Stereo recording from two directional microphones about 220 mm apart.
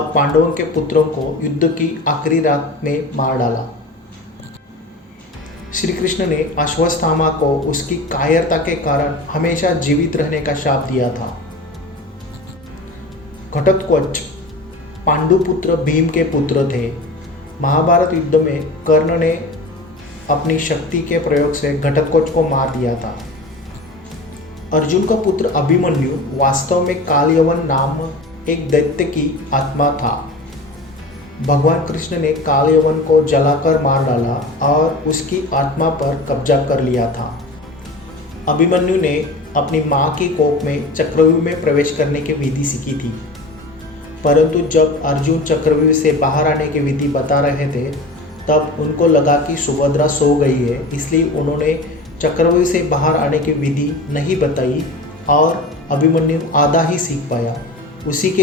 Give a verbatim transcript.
पांडवों के पुत्रों को युद्ध की आखिरी रात में मार डाला। श्री कृष्ण ने अश्वत्थामा को उसकी कायरता के कारण हमेशा जीवित रहने का शाप दिया था। घटोत्कच पांडुपुत्र भीम के पुत्र थे। महाभारत युद्ध में कर्ण ने अपनी शक्ति के प्रयोग से घटोत्कच को मार दिया था। अर्जुन का पुत्र अभिमन्यु वास्तव में कालयवन नाम एक दैत्य की आत्मा था। भगवान कृष्ण ने कालयवन को जलाकर मार डाला और उसकी आत्मा पर कब्जा कर लिया था। अभिमन्यु ने अपनी माँ की कोख में चक्रव्यूह में प्रवेश करने की विधि सीखी थी, परंतु जब अर्जुन चक्रव्यूह से बाहर आने की विधि बता रहे थे तब उनको लगा कि सुभद्रा सो गई है, इसलिए उन्होंने चक्रव्यूह से बाहर आने की विधि नहीं बताई और अभिमन्यु आधा ही सीख पाया। उसी के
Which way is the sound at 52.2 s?
40° left (ahead or behind).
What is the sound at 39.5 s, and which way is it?
Speech, 40° left (ahead or behind).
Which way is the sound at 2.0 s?
35° left (ahead or behind).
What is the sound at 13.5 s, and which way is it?
Speech, 40° left (ahead or behind).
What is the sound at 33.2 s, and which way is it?
Speech, 40° left (ahead or behind).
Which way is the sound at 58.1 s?
35° left (ahead or behind).